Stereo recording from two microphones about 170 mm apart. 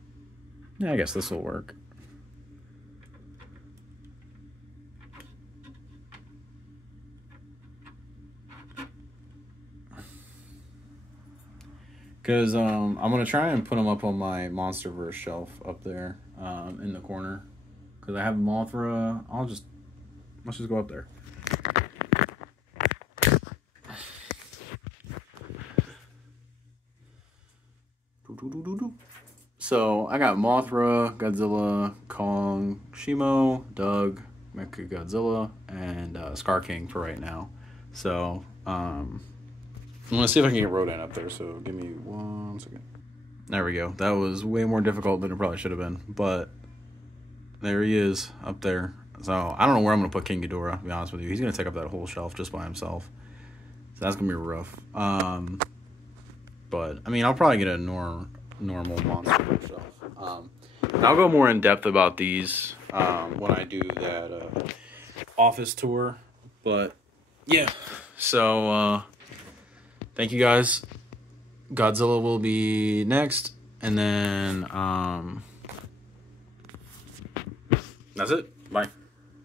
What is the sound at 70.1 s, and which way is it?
Speech, 5° right (ahead or behind).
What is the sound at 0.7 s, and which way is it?
Speech, 5° right (ahead or behind).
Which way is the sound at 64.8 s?
10° right (ahead or behind).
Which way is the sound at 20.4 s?
5° left (ahead or behind).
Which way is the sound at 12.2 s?
5° right (ahead or behind).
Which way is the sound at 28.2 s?
10° right (ahead or behind).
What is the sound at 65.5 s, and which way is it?
Speech, 65° right (ahead or behind).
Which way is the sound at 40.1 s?
10° right (ahead or behind).